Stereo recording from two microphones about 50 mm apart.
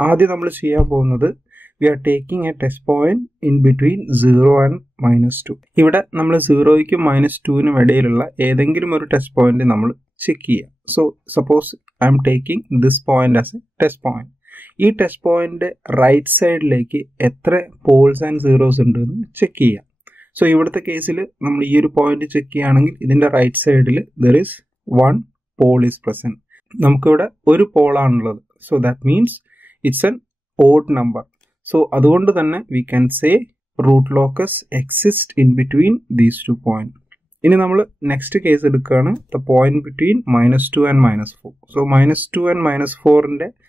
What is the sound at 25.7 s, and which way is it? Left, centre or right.
Speech, right.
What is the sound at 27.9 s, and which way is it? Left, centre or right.
Speech, right.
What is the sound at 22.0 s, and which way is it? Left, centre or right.
Speech, right.